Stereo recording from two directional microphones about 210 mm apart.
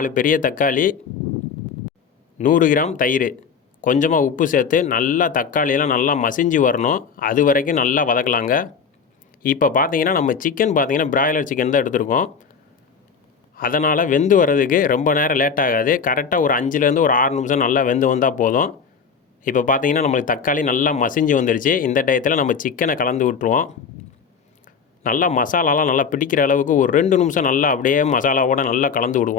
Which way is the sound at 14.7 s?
40° left (ahead or behind).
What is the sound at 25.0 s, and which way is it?
Speech, 40° left (ahead or behind).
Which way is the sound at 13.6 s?
40° left (ahead or behind).